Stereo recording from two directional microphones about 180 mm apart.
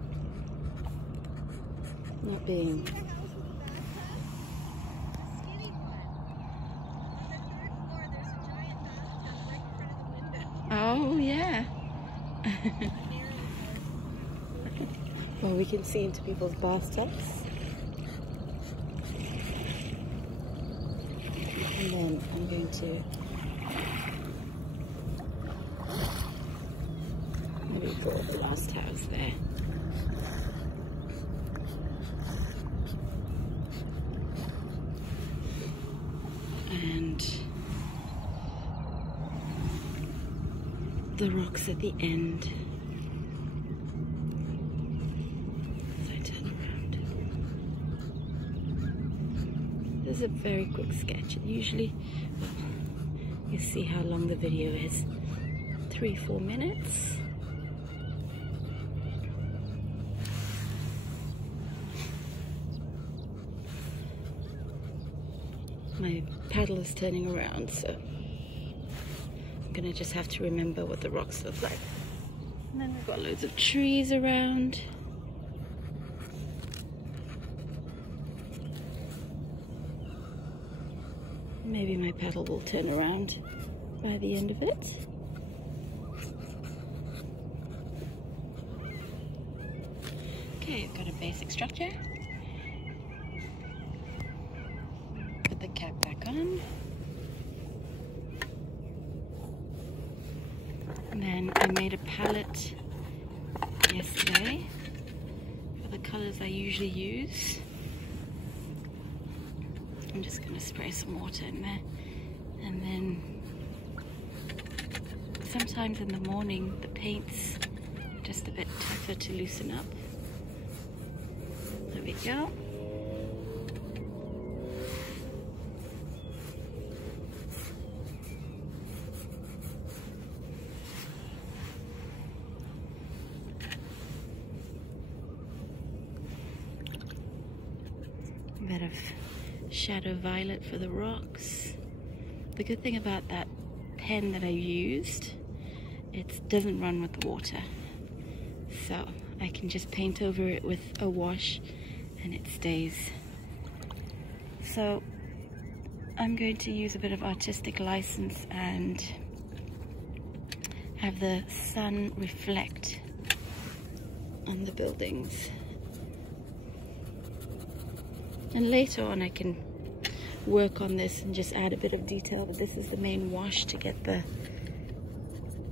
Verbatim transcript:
Not being. Oh, yeah. Well, we can see into people's bathtubs. And then I'm going to maybe go to the last house there. And the rocks at the end. As I turn around. This is a very quick sketch. Usually, well, you see how long the video is. Three, four minutes. My paddle is turning around, so I'm gonna just have to remember what the rocks look like. And then we've got loads of trees around. Maybe my paddle will turn around by the end of it. Okay, I've got a basic structure. Put the cap back on. And then I made a palette yesterday for the colors I usually use. I'm just going to spray some water in there, and then sometimes in the morning the paint's just a bit tougher to loosen up. There we go. A bit of shadow violet for the rocks. The good thing about that pen that I used, it doesn't run with the water, so I can just paint over it with a wash and it stays. So I'm going to use a bit of artistic license and have the sun reflect on the buildings. And later on I can work on this and just add a bit of detail, but this is the main wash to get the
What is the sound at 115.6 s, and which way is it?
A woman's voice, centre (ahead or behind).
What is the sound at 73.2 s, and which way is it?
Speech, 5° left (ahead or behind).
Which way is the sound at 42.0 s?
35° right (ahead or behind).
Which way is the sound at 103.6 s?
Centre (ahead or behind).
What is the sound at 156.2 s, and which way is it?
A woman's voice, 10° right (ahead or behind).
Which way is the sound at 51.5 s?
10° left (ahead or behind).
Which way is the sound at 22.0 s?
20° left (ahead or behind).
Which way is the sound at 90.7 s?
Centre (ahead or behind).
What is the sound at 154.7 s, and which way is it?
Speech, 10° right (ahead or behind).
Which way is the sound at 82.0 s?
35° right (ahead or behind).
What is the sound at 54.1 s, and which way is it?
Speech, 35° right (ahead or behind).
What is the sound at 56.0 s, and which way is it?
Speech, 30° right (ahead or behind).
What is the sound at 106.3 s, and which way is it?
Music, centre (ahead or behind).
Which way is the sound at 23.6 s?
45° right (ahead or behind).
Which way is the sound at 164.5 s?
35° right (ahead or behind).